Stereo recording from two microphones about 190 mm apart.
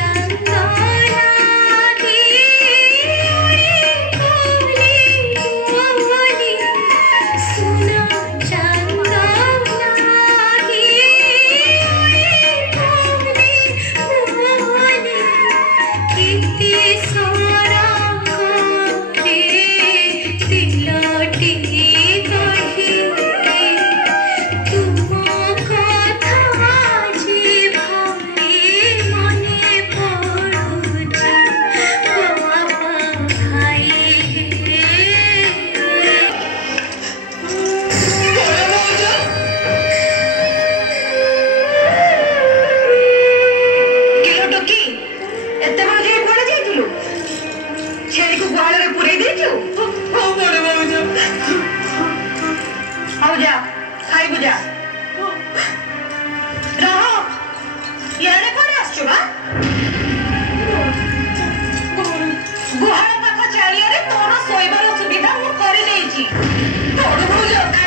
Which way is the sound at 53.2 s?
40° left (ahead or behind).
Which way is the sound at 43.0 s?
45° left (ahead or behind).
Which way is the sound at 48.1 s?
40° left (ahead or behind).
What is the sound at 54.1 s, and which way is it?
Music, 40° left (ahead or behind).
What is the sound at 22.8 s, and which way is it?
Music, 50° left (ahead or behind).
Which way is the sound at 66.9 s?
45° left (ahead or behind).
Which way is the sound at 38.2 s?
40° left (ahead or behind).